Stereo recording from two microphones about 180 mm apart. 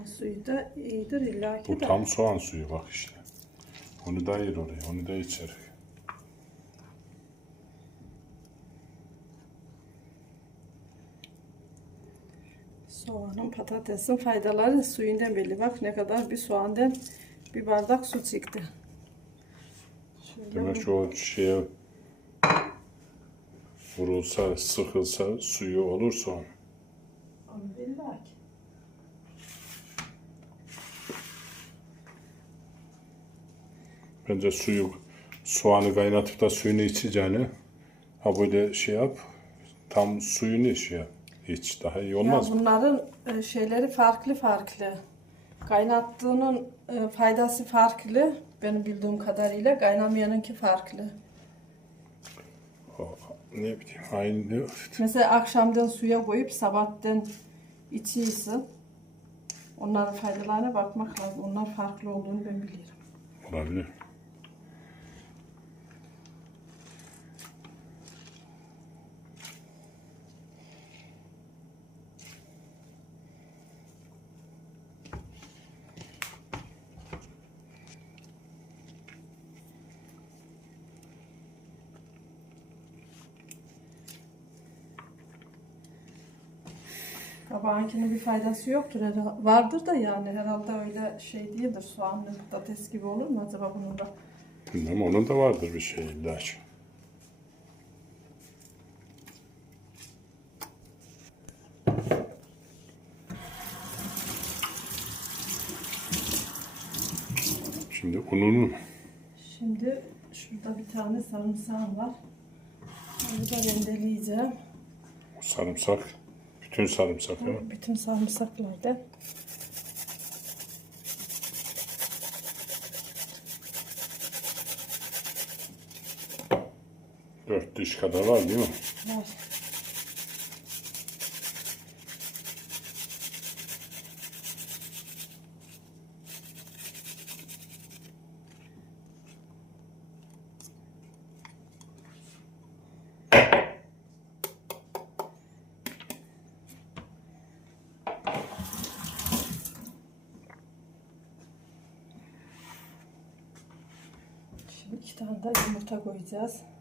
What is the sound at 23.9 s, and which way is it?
Speech, 5° right (ahead or behind).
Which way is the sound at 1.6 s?
Centre (ahead or behind).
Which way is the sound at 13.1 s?
90° right.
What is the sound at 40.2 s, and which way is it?
Speech, 5° right (ahead or behind).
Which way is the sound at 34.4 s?
Centre (ahead or behind).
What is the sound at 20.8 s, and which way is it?
Speech, centre (ahead or behind).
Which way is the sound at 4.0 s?
15° right (ahead or behind).